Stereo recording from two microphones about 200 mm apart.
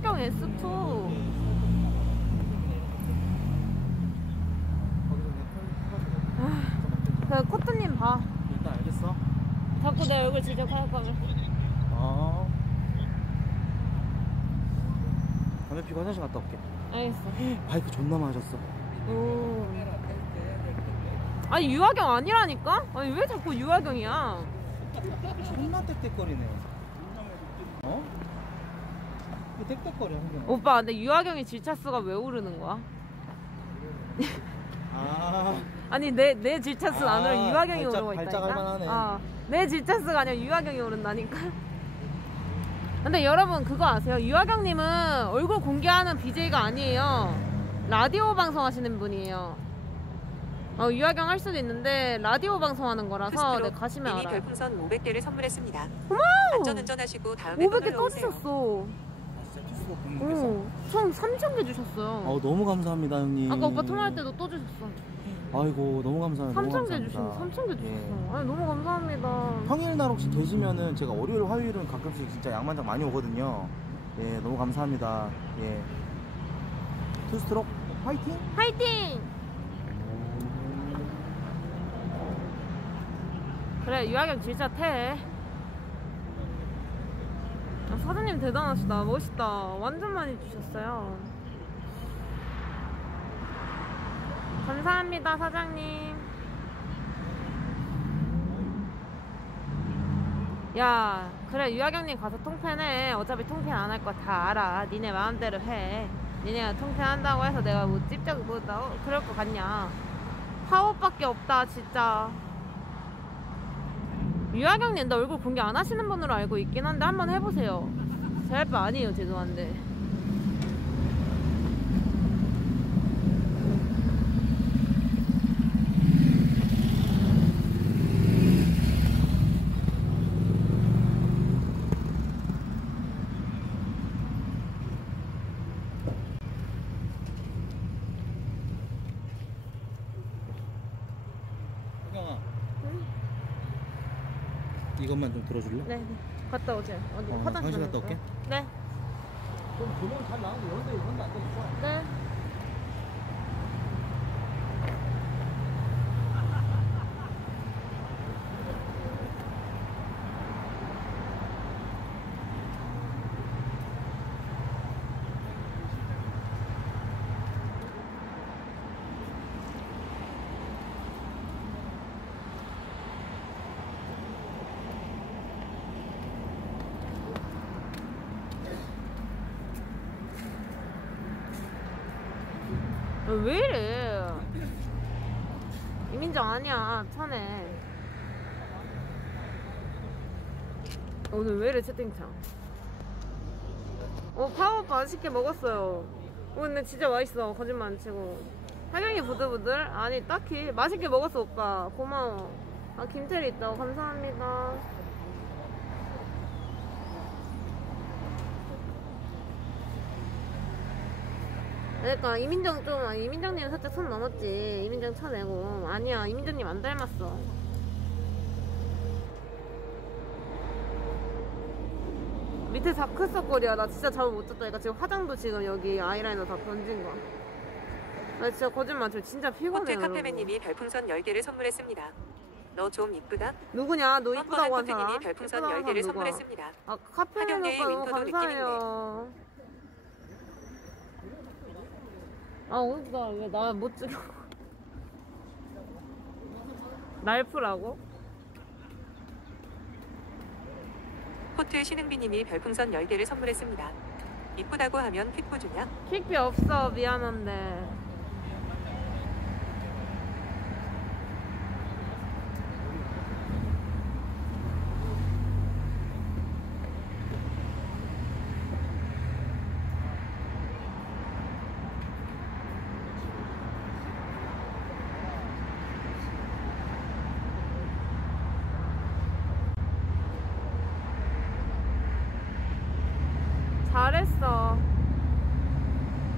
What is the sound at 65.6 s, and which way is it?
Speech, 30° right (ahead or behind).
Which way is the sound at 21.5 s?
Centre (ahead or behind).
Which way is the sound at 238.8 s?
15° right (ahead or behind).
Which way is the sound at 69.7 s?
20° right (ahead or behind).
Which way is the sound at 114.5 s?
Centre (ahead or behind).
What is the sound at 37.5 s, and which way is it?
Speech, 10° right (ahead or behind).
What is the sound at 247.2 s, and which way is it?
Speech, 10° right (ahead or behind).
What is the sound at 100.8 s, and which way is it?
Speech, 5° right (ahead or behind).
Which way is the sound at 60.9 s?
10° right (ahead or behind).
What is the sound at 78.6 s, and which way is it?
Speech, 5° left (ahead or behind).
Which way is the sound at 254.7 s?
Centre (ahead or behind).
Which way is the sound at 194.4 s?
15° right (ahead or behind).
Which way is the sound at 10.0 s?
30° right (ahead or behind).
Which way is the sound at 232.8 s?
Centre (ahead or behind).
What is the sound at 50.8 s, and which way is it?
Speech, 5° left (ahead or behind).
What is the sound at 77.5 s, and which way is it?
Speech, 15° right (ahead or behind).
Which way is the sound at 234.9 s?
5° right (ahead or behind).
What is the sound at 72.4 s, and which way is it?
Speech, 15° right (ahead or behind).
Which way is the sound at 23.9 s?
5° right (ahead or behind).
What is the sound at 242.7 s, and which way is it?
Speech, 25° right (ahead or behind).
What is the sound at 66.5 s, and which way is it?
Speech, 5° left (ahead or behind).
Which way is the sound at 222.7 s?
10° right (ahead or behind).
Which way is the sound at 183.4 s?
5° right (ahead or behind).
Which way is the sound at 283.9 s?
10° right (ahead or behind).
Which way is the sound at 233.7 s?
15° right (ahead or behind).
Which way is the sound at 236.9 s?
15° right (ahead or behind).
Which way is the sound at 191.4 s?
5° right (ahead or behind).